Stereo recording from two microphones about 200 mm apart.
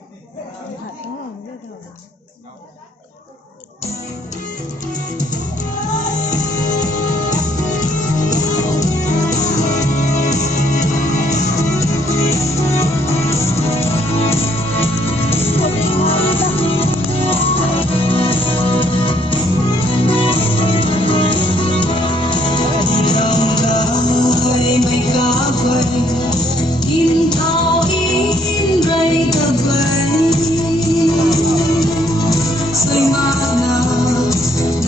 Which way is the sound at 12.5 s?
30° left (ahead or behind).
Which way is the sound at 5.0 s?
40° left (ahead or behind).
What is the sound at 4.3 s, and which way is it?
Guitar, 40° left (ahead or behind).